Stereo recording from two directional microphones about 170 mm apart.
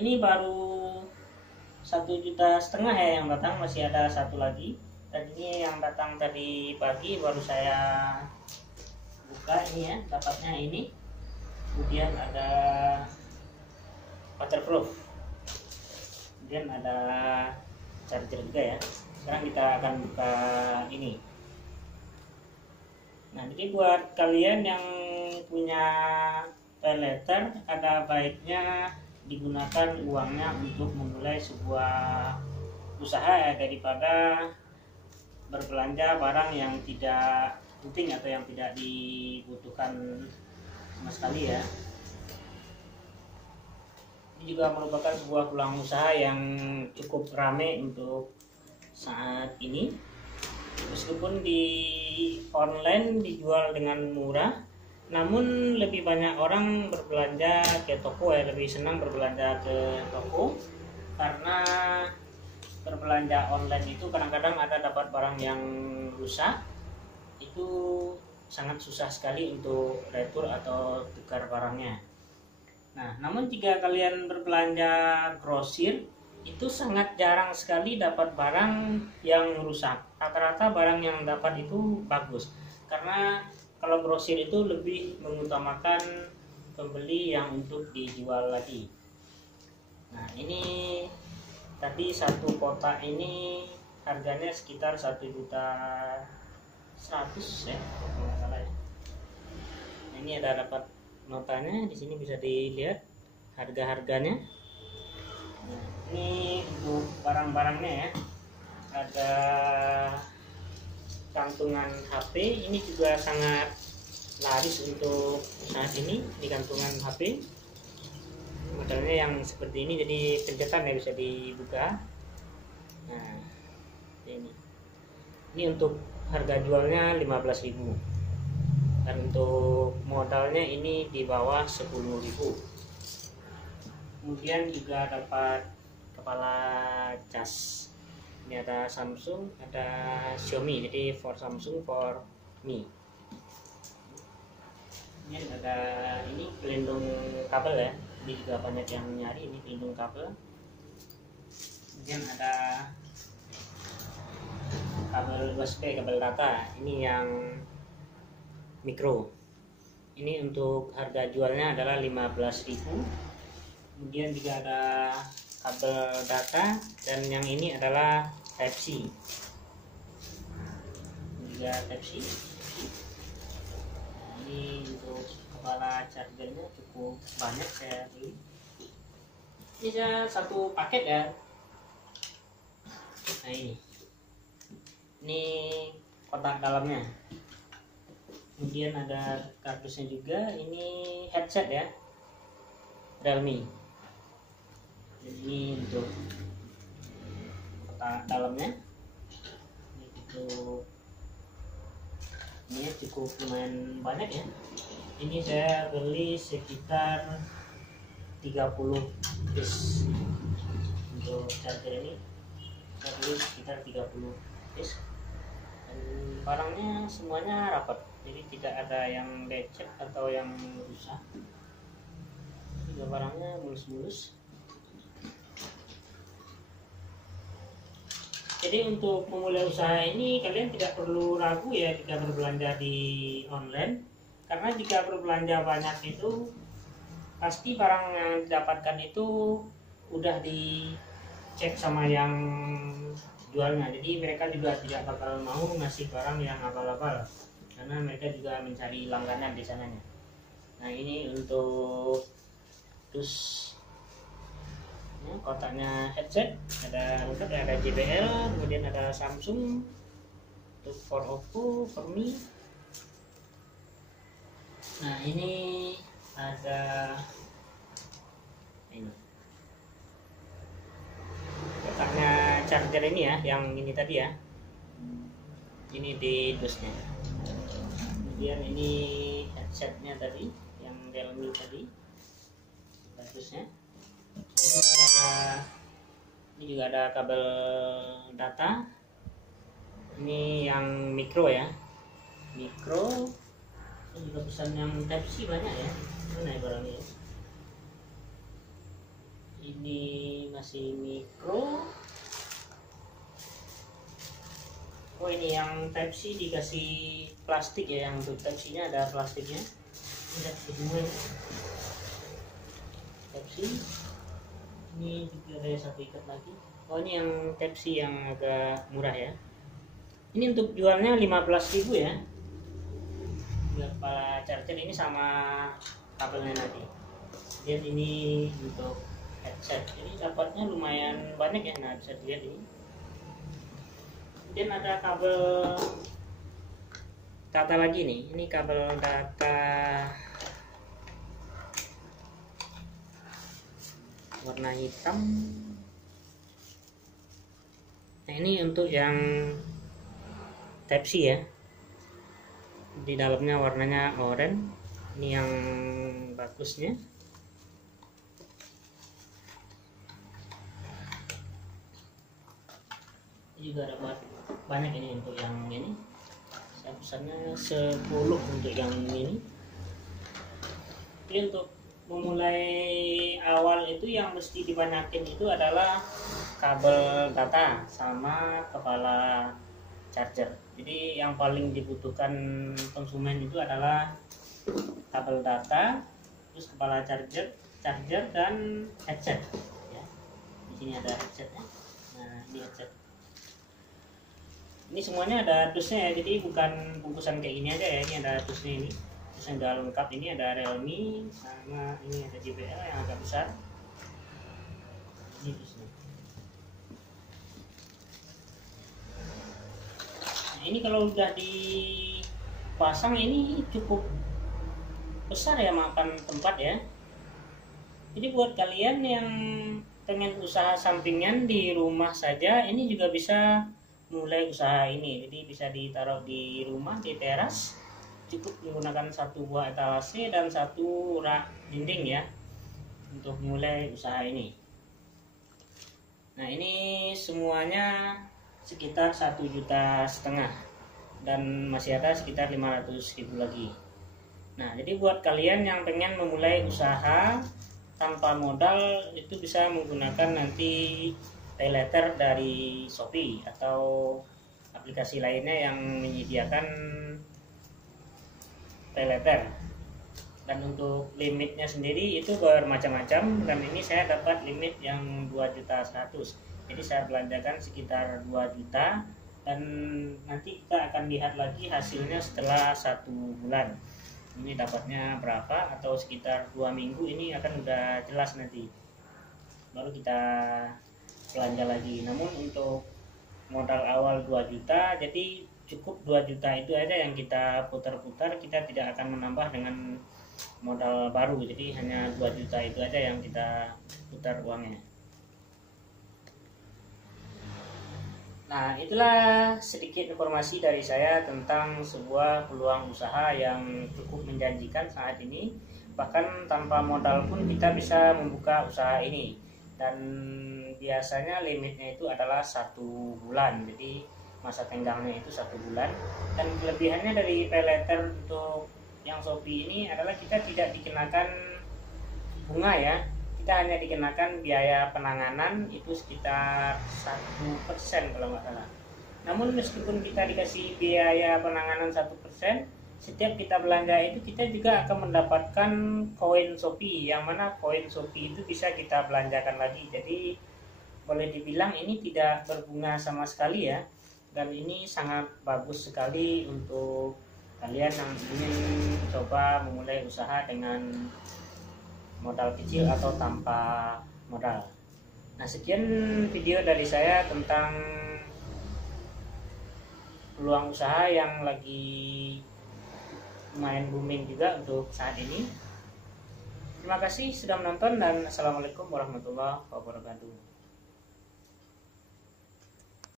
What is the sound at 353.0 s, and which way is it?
Speech, 60° right (ahead or behind).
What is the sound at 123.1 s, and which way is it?
Speech, 35° right (ahead or behind).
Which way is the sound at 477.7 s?
55° right (ahead or behind).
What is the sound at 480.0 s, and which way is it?
Speech, 55° right (ahead or behind).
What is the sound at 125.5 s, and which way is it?
Speech, 30° right (ahead or behind).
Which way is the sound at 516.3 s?
15° right (ahead or behind).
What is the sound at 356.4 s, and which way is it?
Speech, 60° right (ahead or behind).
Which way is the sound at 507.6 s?
15° right (ahead or behind).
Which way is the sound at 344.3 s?
10° left (ahead or behind).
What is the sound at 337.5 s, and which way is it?
Speech, 70° right (ahead or behind).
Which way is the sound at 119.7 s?
35° right (ahead or behind).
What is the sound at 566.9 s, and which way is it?
Speech, 15° right (ahead or behind).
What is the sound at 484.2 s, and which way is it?
Speech, 55° right (ahead or behind).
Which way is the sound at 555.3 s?
15° right (ahead or behind).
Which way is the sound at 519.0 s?
15° right (ahead or behind).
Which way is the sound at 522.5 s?
15° right (ahead or behind).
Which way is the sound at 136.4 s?
40° right (ahead or behind).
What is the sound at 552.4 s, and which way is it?
Speech, 15° right (ahead or behind).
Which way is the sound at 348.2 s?
65° right (ahead or behind).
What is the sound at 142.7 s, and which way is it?
Speech, 35° right (ahead or behind).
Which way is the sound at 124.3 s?
35° right (ahead or behind).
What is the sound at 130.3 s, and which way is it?
Speech, 30° right (ahead or behind).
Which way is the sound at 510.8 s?
15° right (ahead or behind).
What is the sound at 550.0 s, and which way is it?
Speech, 15° right (ahead or behind).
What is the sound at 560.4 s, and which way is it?
Speech, 15° right (ahead or behind).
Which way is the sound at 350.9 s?
55° right (ahead or behind).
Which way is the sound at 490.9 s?
55° right (ahead or behind).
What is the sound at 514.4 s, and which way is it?
A woman's voice, 15° right (ahead or behind).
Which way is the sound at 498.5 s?
15° right (ahead or behind).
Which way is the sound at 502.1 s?
15° right (ahead or behind).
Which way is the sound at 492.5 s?
55° right (ahead or behind).